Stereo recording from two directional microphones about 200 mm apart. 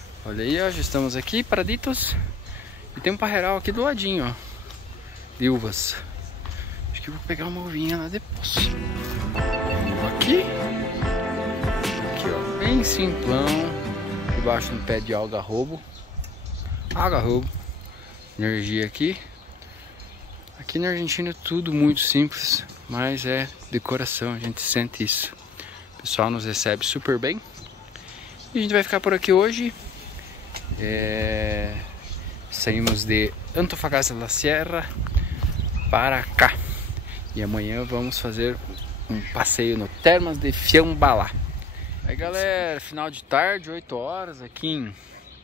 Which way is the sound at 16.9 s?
5° right (ahead or behind).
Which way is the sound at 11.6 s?
Centre (ahead or behind).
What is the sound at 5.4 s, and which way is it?
Speech, 10° right (ahead or behind).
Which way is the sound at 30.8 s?
15° right (ahead or behind).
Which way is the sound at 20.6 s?
15° right (ahead or behind).